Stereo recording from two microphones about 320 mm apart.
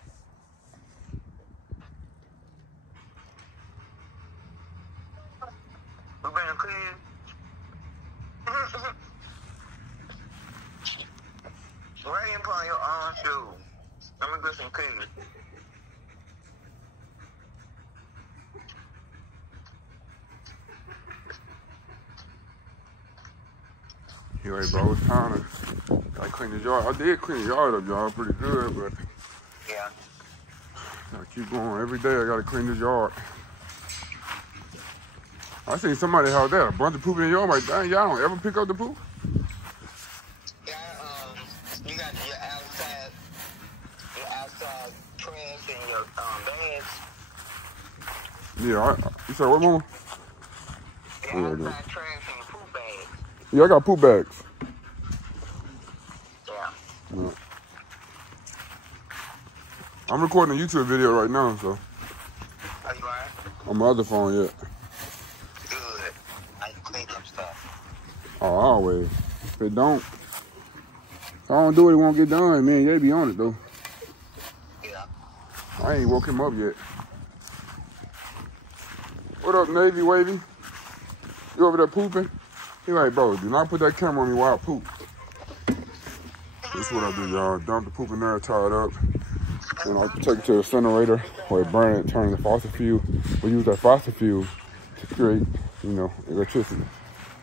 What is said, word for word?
Tụi mình là khi why you put on your own shoe? Let me get some keys. You right, bro? It's time to I clean the yard. I did clean the yard up, y'all, pretty good, but yeah, I keep going. Every day I gotta clean this yard. I seen somebody held that, a bunch of poop in the yard. Like, dang, y'all don't ever pick up the poop? Yeah, um, you got your outside, your outside trash and your um, bags. Yeah, I, you said what, Mama? Your yeah, outside trash and your poop bags. Yeah, I got poop bags. Yeah. Yeah. I'm recording a YouTube video right now, so. Are you right? On my other phone, yeah. Oh, always. If it don't, if I don't do it, it won't get done. Man, they be on it, though. Yeah. I ain't woke him up yet. What up, Navy Wavy? You over there pooping? He like, bro, do not put that camera on me while I poop. This is what I do, y'all. Dump the poop in there, tie it up. Then I take it to the incinerator where it burn it, turn the fossil fuel. We use that fossil fuel to create, you know, electricity.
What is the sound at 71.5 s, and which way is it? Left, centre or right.
Speech, centre.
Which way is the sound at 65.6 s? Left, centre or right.
Centre.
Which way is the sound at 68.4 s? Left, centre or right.
Centre.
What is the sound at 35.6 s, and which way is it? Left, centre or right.
Speech, centre.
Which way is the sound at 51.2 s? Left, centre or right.
Centre.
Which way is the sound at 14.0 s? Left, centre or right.
Centre.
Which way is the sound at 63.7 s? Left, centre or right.
Centre.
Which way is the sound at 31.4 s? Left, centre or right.
Centre.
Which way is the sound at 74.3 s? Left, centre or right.
Centre.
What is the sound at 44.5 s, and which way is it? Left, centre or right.
Speech, centre.